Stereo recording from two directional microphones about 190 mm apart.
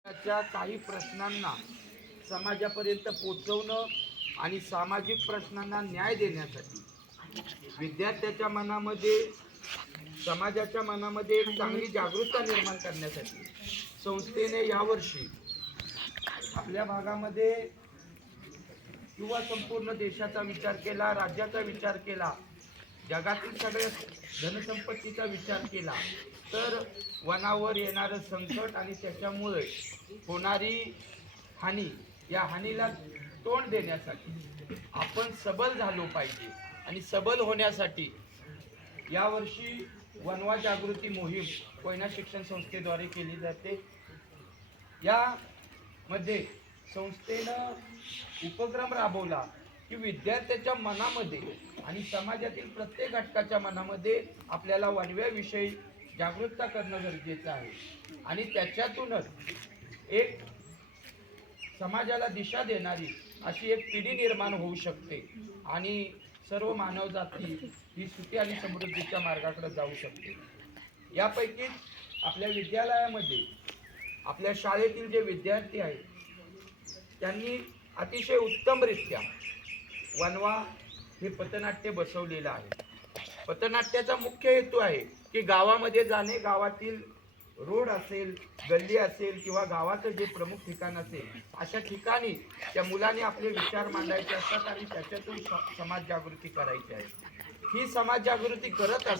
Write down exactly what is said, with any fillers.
काही प्रश्नांना समाजापर्यंत पोहोचवणं आणि सामाजिक प्रश्नांना न्याय देण्यासाठी विद्यार्थ्याच्या मनामध्ये समाजाच्या मनामध्ये एक चांगली जागरूकता निर्माण करण्यासाठी संस्थेने यावर्षी आपल्या भागामध्ये किंवा संपूर्ण देशाचा विचार केला, राज्याचा विचार केला, जगातील सगळ्या धनसंपत्तीचा विचार केला तर वनावर येणारं संकट आणि त्याच्यामुळे होणारी हानी, या हानीला तोंड देण्यासाठी आपण सबल झालो पाहिजे आणि सबल होण्यासाठी यावर्षी वनवा जागृती मोहीम कोयना शिक्षण संस्थेद्वारे केली जाते। यामध्ये संस्थेनं उपक्रम राबवला की विद्यार्थ्याच्या मनामध्ये आणि समाजातील प्रत्येक घटकाच्या मनामध्ये आपल्याला वनव्याविषयी जागरूकता करणं गरजेचं आहे आणि त्याच्यातूनच एक समाजाला दिशा देणारी अशी एक पिढी निर्माण होऊ शकते आणि सर्व मानवजाती ही सुखी आणि समृद्धीच्या मार्गाकडे जाऊ शकते। यापैकी आपल्या विद्यालयामध्ये आपल्या शाळेतील जे विद्यार्थी आहेत त्यांनी अतिशय उत्तमरित्या वनवा हे पथनाट्य बसवलेलं आहे। पथनाट्याचा मुख्य हेतू आहे की गावामध्ये जाणे, गावातील रोड असेल, गल्ली असेल किंवा गावाचं जे प्रमुख ठिकाण असेल अशा ठिकाणी त्या मुलांनी आपले विचार मांडायचे असतात आणि त्याच्यातून समाज जागृती करायची आहे। ही समाज जागृती करत असतात।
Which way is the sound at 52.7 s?
20° right (ahead or behind).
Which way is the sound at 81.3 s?
10° right (ahead or behind).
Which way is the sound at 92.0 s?
10° right (ahead or behind).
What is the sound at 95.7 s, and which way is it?
Speech, 15° right (ahead or behind).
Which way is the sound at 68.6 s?
Centre (ahead or behind).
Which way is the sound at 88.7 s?
20° right (ahead or behind).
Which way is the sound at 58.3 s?
20° right (ahead or behind).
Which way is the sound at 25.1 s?
20° right (ahead or behind).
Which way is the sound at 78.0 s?
15° right (ahead or behind).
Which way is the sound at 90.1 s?
35° right (ahead or behind).